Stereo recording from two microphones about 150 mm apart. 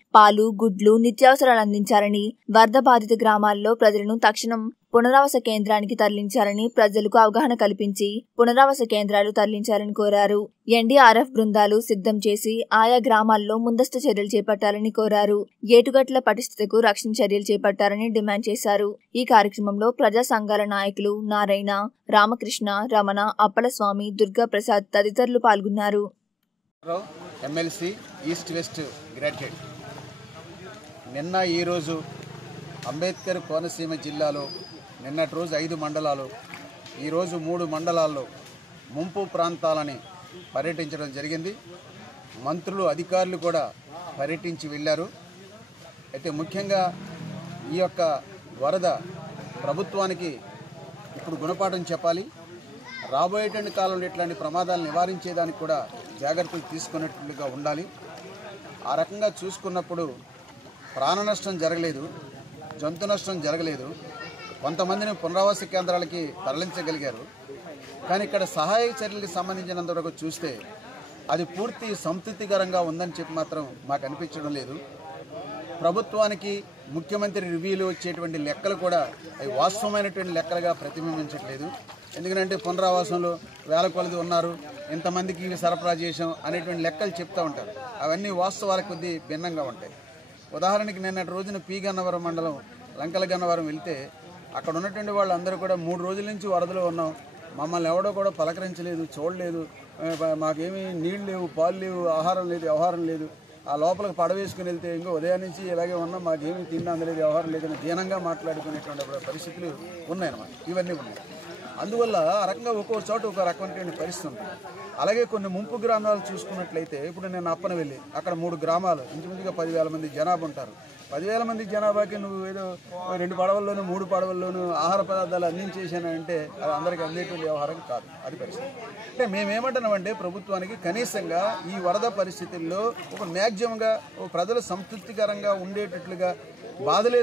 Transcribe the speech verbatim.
పాలు, గుడ్లు, నిత్యావసరాలు అందించాలని, వరద బాధిత గ్రామాల్లో ప్రజలను తక్షణం పునరావాస కేంద్రానికి తరలించాలని, ప్రజలకు అవగాహన కల్పించి పునరావాస కేంద్రాలు తరలించాలని కోరారు. ఎన్డీఆర్ఎఫ్ బృందాలు సిద్ధం చేసి ఆయా గ్రామాల్లో ముందస్తు చర్యలు చేపట్టాలని కోరారు. ఏటుగట్ల పరిస్థితికి రక్షణ చర్యలు చేపట్టాలని డిమాండ్ చేశారు. ఈ కార్యక్రమంలో ప్రజా సంఘాల నాయకులు నారాయణ, రామకృష్ణ, రమణ, అప్పలస్వామి, దుర్గా ప్రసాద్ తదితరులు పాల్గొన్నారు. ఎమ్మెల్సీ ఈస్ట్ వెస్ట్ గ్రాడ్యుయేట్ నిన్న ఈరోజు అంబేద్కర్ కోనసీమ జిల్లాలో నిన్నటి రోజు ఐదు మండలాలు, ఈరోజు మూడు మండలాల్లో ముంపు ప్రాంతాలని పర్యటించడం జరిగింది. మంత్రులు, అధికారులు కూడా పర్యటించి వెళ్ళారు. అయితే ముఖ్యంగా ఈ యొక్క వరద ప్రభుత్వానికి ఇప్పుడు గుణపాఠం చెప్పాలి. రాబోయేటువంటి కాలంలో ఇట్లాంటి ప్రమాదాలు నివారించేదానికి కూడా జాగ్రత్తలు తీసుకున్నట్లుగా ఉండాలి. ఆ రకంగా చూసుకున్నప్పుడు ప్రాణ నష్టం జరగలేదు, జంతు నష్టం జరగలేదు. కొంతమందిని పునరావాస కేంద్రాలకి తరలించగలిగారు. కానీ ఇక్కడ సహాయక చర్యలకు సంబంధించినంత వరకు చూస్తే అది పూర్తి సంతృప్తికరంగా ఉందని చెప్పి మాత్రం మాకు అనిపించడం లేదు. ప్రభుత్వానికి ముఖ్యమంత్రి రివ్యూలో వచ్చేటువంటి లెక్కలు కూడా అవి వాస్తవమైనటువంటి లెక్కలుగా ప్రతిబింబించట్లేదు. ఎందుకంటే పునరావాసంలో వేల కొలది ఉన్నారు, ఇంతమందికి ఇవి సరఫరా చేసాం అనేటువంటి లెక్కలు చెప్తూ ఉంటారు. అవన్నీ వాస్తవాల కొద్దీ భిన్నంగా ఉంటాయి. ఉదాహరణకి నిన్నటి రోజున పి గన్నవరం మండలం లంకల గన్నవరం వెళ్తే అక్కడ ఉన్నటువంటి వాళ్ళందరూ కూడా మూడు రోజుల నుంచి వరదలో ఉన్నాం, మమ్మల్ని ఎవడో కూడా పలకరించలేదు, చూడలేదు, మాకేమీ నీళ్ళు లేవు, పాలు లేవు, ఆహారం లేదు, వ్యవహారం లేదు. ఆ లోపలికి పడవేసుకుని వెళ్తే ఇంకో ఉదయం నుంచి ఇలాగే ఉన్నాం, మాకేమీ తిండి అందలేదు, వ్యవహారం లేదని దీనంగా మాట్లాడుకునేటువంటి పరిస్థితులు ఉన్నాయన్నమాట. ఇవన్నీ ఉన్నాయి. అందువల్ల ఆ రకంగా ఒక్కో చోట ఒక రకమైనటువంటి పరిస్థితి ఉంటుంది. అలాగే కొన్ని ముంపు గ్రామాలు చూసుకున్నట్లయితే ఇప్పుడు నేను అప్పన వెళ్ళి అక్కడ మూడు గ్రామాలు ఇంచుమించుగా పదివేల మంది జనాభా ఉంటారు. పదివేల మంది జనాభాకి నువ్వు ఏదో రెండు పడవల్లోనూ మూడు పడవల్లోనూ ఆహార పదార్థాలు అందించేసానంటే అది అందరికీ అందేటువంటి వ్యవహారం కాదు. అది పరిస్థితి. అంటే మేమేమంటున్నామంటే ప్రభుత్వానికి కనీసంగా ఈ వరద పరిస్థితుల్లో ఒక మ్యాక్సిమంగా ప్రజలు సంతృప్తికరంగా ఉండేటట్లుగా బాధలే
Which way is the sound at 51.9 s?
35° right (ahead or behind).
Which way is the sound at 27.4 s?
35° right (ahead or behind).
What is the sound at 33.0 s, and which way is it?
Speech, 30° right (ahead or behind).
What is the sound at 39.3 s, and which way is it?
A man's voice, 30° right (ahead or behind).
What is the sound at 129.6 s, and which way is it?
A man's voice, 15° right (ahead or behind).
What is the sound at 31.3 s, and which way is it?
Speech, 35° right (ahead or behind).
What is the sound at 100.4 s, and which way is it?
Speech, 20° right (ahead or behind).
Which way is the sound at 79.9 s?
35° right (ahead or behind).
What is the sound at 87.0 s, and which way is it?
A man's voice, 35° right (ahead or behind).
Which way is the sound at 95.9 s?
15° right (ahead or behind).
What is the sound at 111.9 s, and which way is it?
Speech, 15° right (ahead or behind).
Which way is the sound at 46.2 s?
35° right (ahead or behind).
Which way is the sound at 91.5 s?
35° right (ahead or behind).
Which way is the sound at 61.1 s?
35° right (ahead or behind).